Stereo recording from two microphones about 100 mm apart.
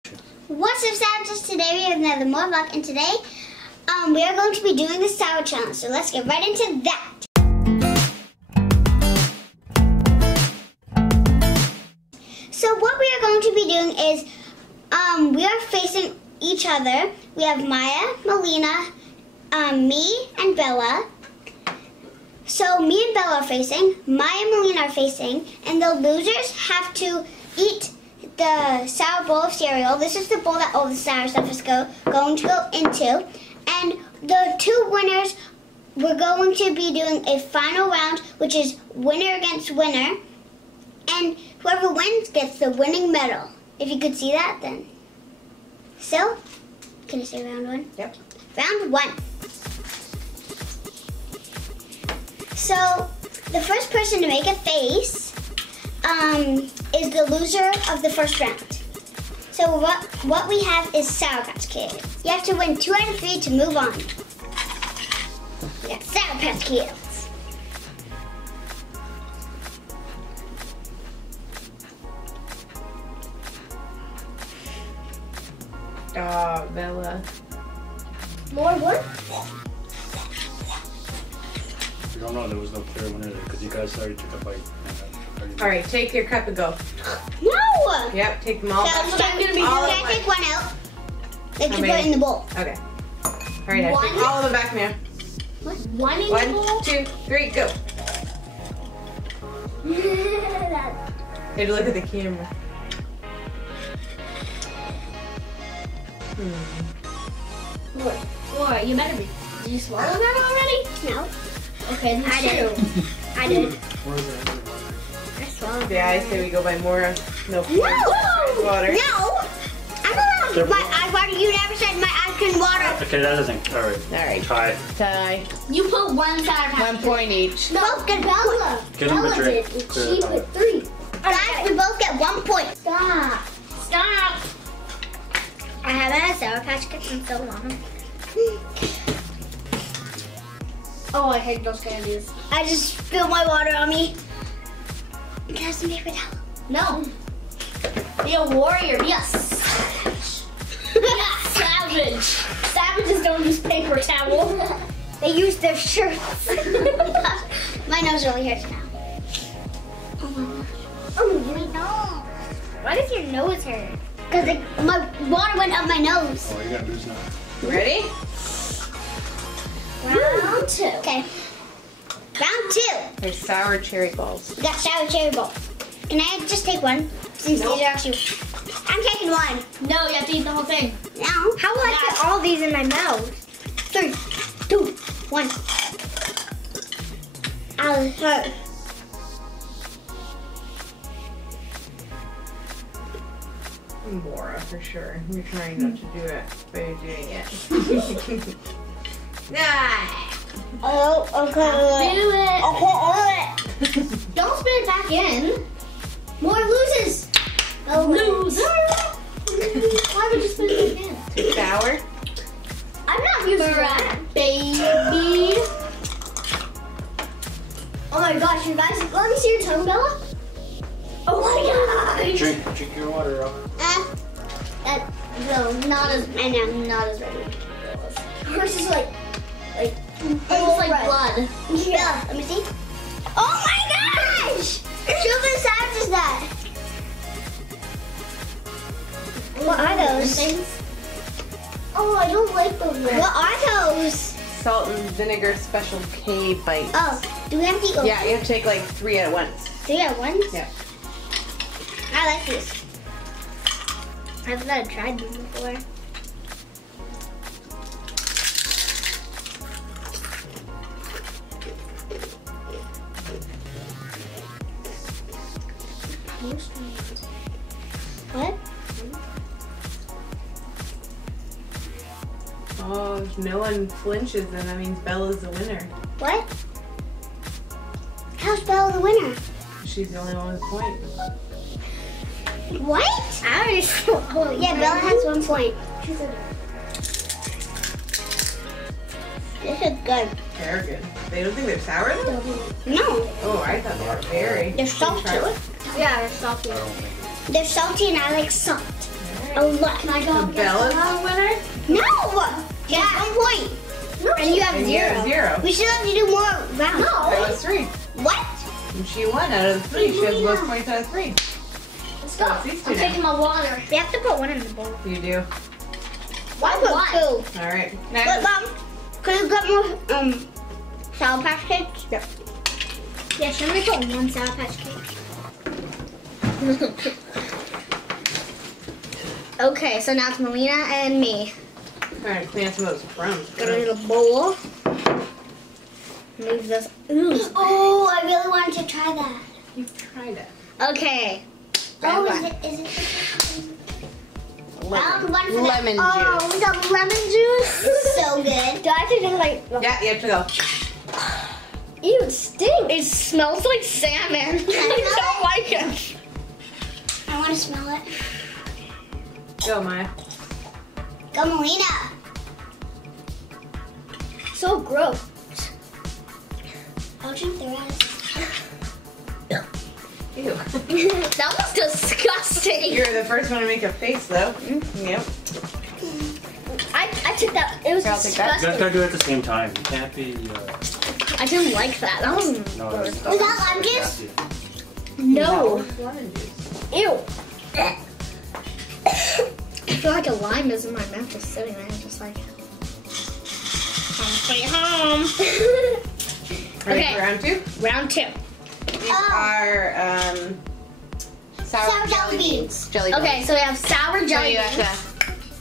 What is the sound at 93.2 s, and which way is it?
Music, centre (ahead or behind).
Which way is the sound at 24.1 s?
5° left (ahead or behind).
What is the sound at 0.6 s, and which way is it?
A child's voice, 5° left (ahead or behind).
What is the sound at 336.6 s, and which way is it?
A child's voice, 15° left (ahead or behind).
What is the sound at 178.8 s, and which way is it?
Music, 10° left (ahead or behind).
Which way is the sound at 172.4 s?
10° left (ahead or behind).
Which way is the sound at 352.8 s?
10° left (ahead or behind).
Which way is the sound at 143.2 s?
10° left (ahead or behind).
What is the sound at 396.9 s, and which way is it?
A woman's voice, 5° left (ahead or behind).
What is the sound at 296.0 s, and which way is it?
Speech, 10° right (ahead or behind).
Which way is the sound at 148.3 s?
80° right.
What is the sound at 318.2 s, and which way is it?
A woman's voice, 10° left (ahead or behind).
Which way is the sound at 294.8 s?
10° left (ahead or behind).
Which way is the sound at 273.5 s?
10° left (ahead or behind).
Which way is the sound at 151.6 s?
10° right (ahead or behind).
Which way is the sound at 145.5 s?
10° left (ahead or behind).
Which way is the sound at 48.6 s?
5° left (ahead or behind).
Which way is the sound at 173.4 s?
30° left (ahead or behind).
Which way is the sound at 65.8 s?
5° left (ahead or behind).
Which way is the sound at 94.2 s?
5° right (ahead or behind).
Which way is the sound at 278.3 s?
5° left (ahead or behind).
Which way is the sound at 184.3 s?
10° left (ahead or behind).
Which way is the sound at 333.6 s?
10° left (ahead or behind).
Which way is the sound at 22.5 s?
5° left (ahead or behind).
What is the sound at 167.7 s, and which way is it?
Speech, 15° left (ahead or behind).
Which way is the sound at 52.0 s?
Centre (ahead or behind).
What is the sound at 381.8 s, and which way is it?
A woman's voice, 5° left (ahead or behind).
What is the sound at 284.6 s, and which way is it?
Speech, 5° left (ahead or behind).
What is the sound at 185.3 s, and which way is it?
Cutlery, 10° left (ahead or behind).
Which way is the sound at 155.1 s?
5° right (ahead or behind).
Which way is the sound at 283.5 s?
10° right (ahead or behind).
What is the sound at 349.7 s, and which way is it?
A child's voice, 15° left (ahead or behind).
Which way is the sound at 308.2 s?
Centre (ahead or behind).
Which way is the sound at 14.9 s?
5° left (ahead or behind).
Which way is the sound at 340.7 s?
10° left (ahead or behind).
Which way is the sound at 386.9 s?
15° right (ahead or behind).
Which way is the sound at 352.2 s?
15° right (ahead or behind).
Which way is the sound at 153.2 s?
70° right (ahead or behind).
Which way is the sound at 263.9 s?
Centre (ahead or behind).